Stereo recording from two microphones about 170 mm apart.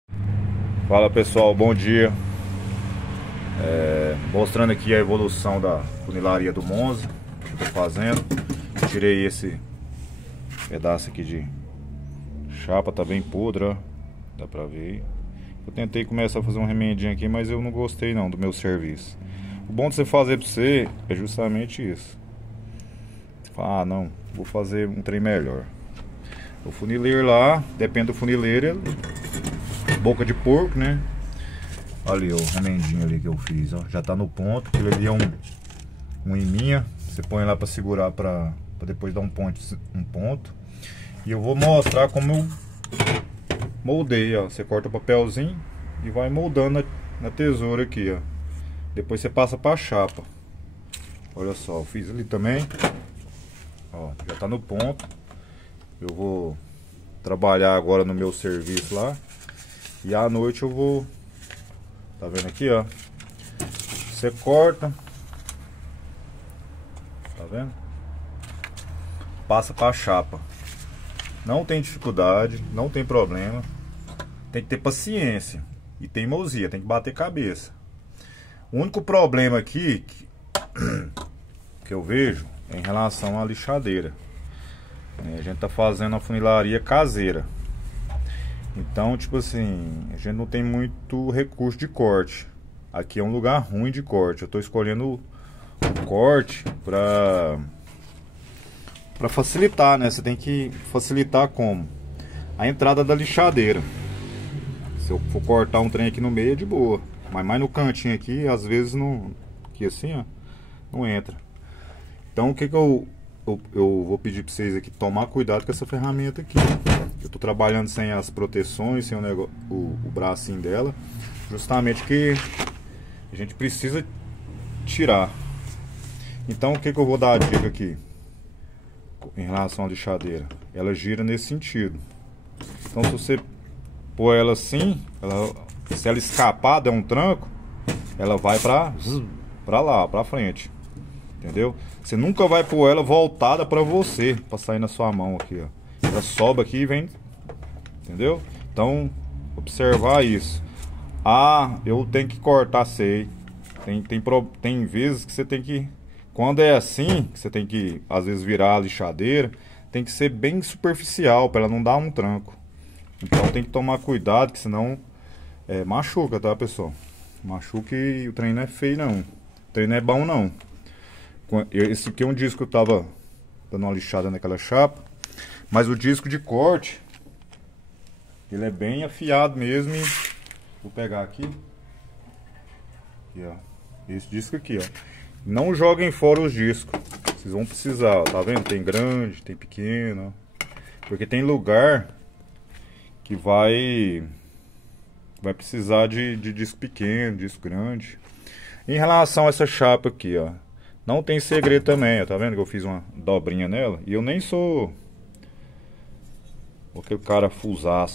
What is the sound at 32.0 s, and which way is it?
Speech, 10° right (ahead or behind).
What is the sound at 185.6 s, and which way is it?
Speech, 10° right (ahead or behind).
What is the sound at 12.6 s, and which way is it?
Speech, 10° left (ahead or behind).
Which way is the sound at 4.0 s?
10° left (ahead or behind).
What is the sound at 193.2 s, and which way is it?
Speech, 10° left (ahead or behind).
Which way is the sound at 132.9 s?
10° left (ahead or behind).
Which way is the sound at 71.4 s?
15° left (ahead or behind).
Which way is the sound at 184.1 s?
15° right (ahead or behind).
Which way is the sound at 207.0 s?
5° left (ahead or behind).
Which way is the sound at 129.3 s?
10° left (ahead or behind).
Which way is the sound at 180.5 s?
30° right (ahead or behind).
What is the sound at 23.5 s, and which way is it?
Speech, 10° left (ahead or behind).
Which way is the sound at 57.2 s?
20° left (ahead or behind).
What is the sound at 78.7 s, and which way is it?
Speech, 20° left (ahead or behind).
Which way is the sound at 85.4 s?
5° left (ahead or behind).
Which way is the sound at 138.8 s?
10° left (ahead or behind).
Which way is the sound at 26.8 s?
Centre (ahead or behind).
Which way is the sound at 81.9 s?
10° left (ahead or behind).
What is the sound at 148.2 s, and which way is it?
Speech, 10° left (ahead or behind).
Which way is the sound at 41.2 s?
5° right (ahead or behind).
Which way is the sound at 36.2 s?
5° right (ahead or behind).